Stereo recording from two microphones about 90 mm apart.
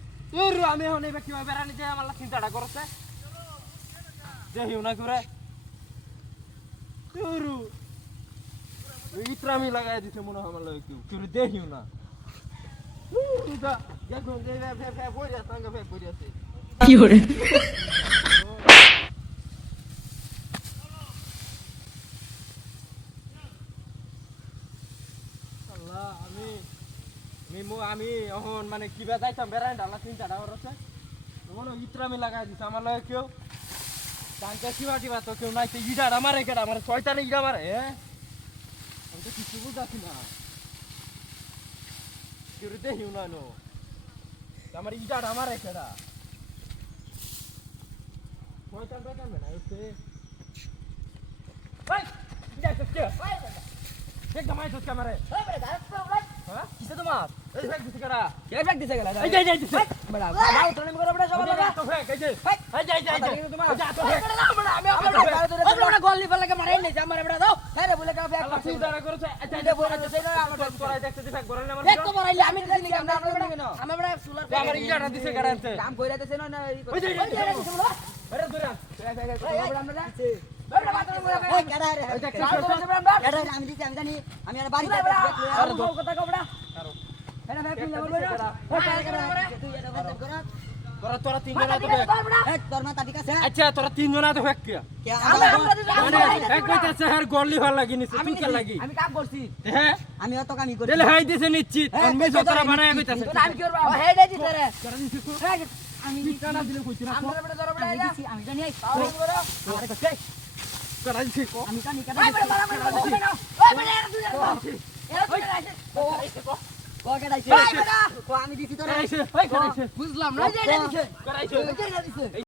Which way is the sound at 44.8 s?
25° left (ahead or behind).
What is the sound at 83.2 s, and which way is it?
A woman's voice, 30° left (ahead or behind).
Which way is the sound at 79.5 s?
40° left (ahead or behind).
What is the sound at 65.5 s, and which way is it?
A man's voice, 30° left (ahead or behind).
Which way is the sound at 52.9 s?
30° left (ahead or behind).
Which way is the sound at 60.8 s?
50° left (ahead or behind).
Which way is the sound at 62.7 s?
5° left (ahead or behind).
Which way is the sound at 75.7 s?
35° left (ahead or behind).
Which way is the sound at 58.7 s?
35° left (ahead or behind).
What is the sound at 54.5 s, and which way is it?
Speech, 25° left (ahead or behind).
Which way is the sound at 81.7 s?
40° left (ahead or behind).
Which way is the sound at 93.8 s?
30° left (ahead or behind).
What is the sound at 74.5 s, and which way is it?
Speech, 10° left (ahead or behind).